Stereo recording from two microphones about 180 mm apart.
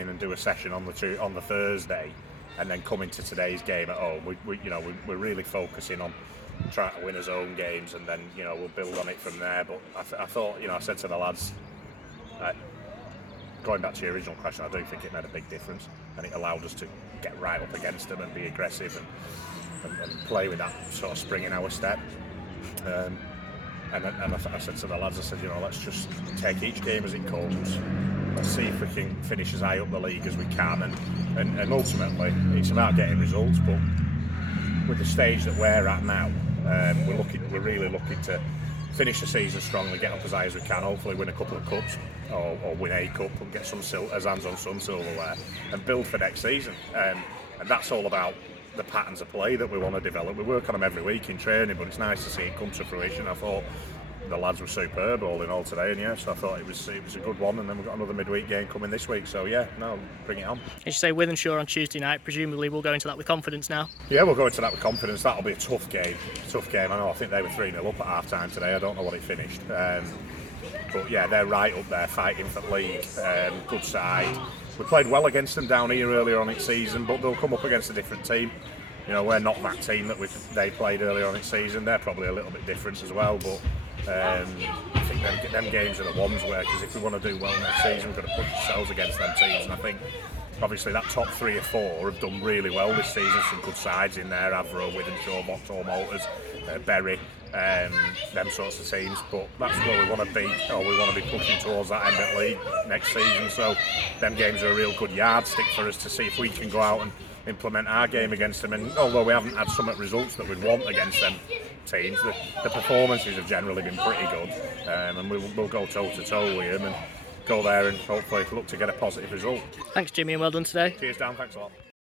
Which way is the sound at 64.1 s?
15° right (ahead or behind).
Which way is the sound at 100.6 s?
35° right (ahead or behind).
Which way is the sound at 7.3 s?
20° right (ahead or behind).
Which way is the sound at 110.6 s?
35° right (ahead or behind).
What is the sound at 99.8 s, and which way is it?
A child's voice, 35° right (ahead or behind).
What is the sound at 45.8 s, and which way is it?
Speech, 15° right (ahead or behind).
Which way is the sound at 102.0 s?
35° right (ahead or behind).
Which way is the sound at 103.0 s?
30° right (ahead or behind).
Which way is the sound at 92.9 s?
35° right (ahead or behind).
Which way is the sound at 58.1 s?
15° right (ahead or behind).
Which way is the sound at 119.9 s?
5° right (ahead or behind).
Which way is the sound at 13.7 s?
20° right (ahead or behind).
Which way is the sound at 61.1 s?
5° right (ahead or behind).